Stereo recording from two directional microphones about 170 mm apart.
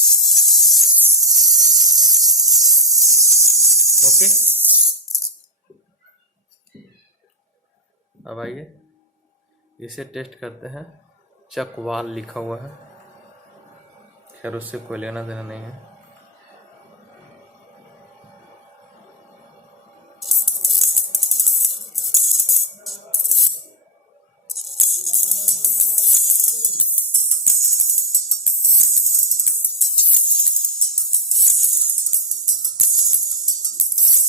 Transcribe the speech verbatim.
Okay, अब आइए इसे टेस्ट करते हैं। चकवाल लिखा हुआ है, खैर उससे कोई लेना देना नहीं है।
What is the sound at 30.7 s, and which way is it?
Music, centre (ahead or behind).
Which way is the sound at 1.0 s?
20° right (ahead or behind).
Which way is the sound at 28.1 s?
20° right (ahead or behind).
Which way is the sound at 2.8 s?
20° right (ahead or behind).